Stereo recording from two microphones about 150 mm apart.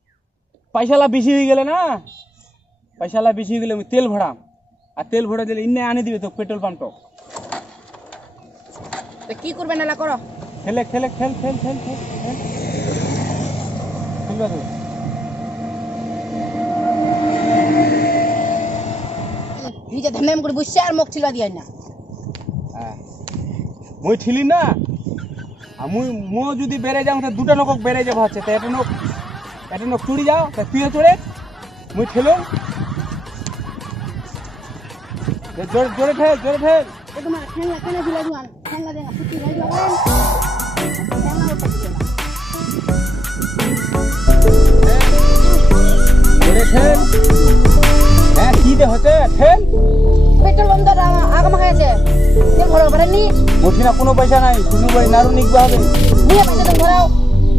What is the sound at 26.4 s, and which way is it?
Speech, 20° right (ahead or behind).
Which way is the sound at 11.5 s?
50° left (ahead or behind).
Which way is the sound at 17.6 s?
80° left.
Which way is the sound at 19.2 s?
40° left (ahead or behind).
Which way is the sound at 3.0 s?
10° left (ahead or behind).